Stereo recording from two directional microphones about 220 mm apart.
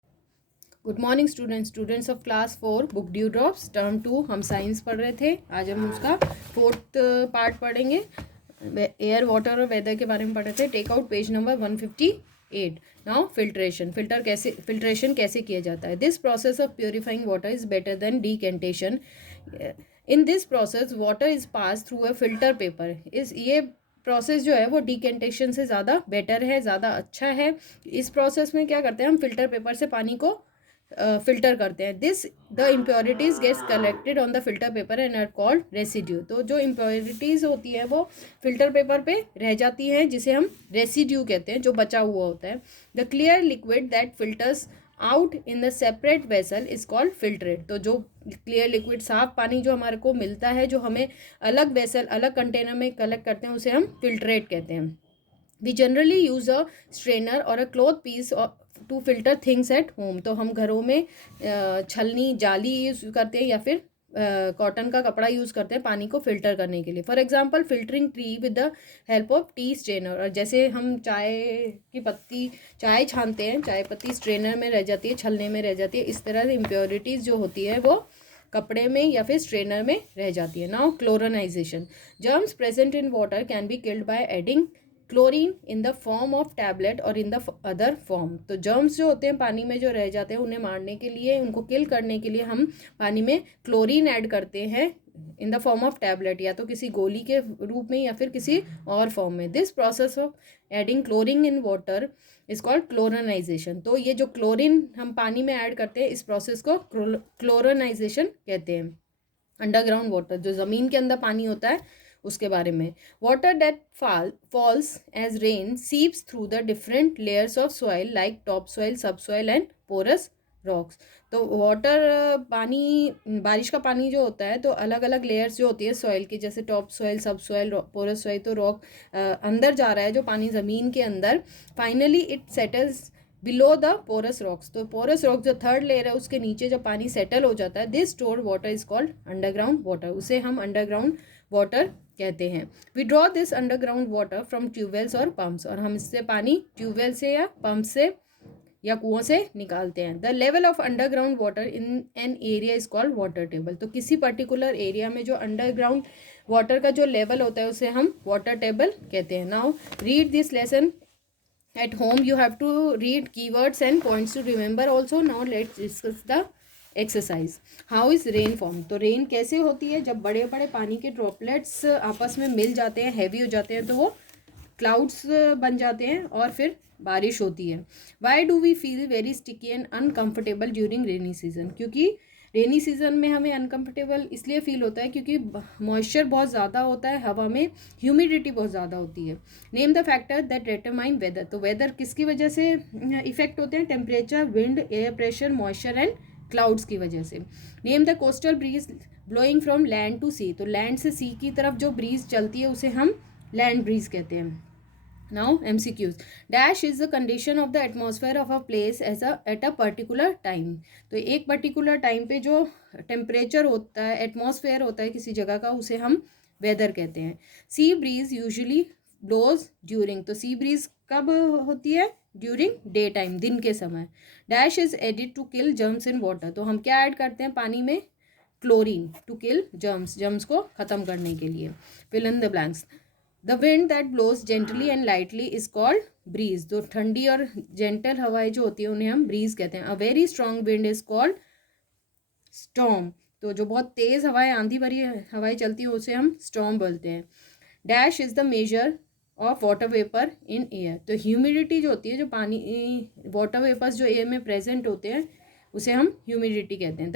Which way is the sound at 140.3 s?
40° left (ahead or behind).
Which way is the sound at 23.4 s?
45° left (ahead or behind).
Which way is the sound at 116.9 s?
45° left (ahead or behind).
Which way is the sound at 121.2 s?
45° left (ahead or behind).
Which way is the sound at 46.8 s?
40° left (ahead or behind).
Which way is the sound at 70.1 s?
40° left (ahead or behind).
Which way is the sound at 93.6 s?
40° left (ahead or behind).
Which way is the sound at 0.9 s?
40° left (ahead or behind).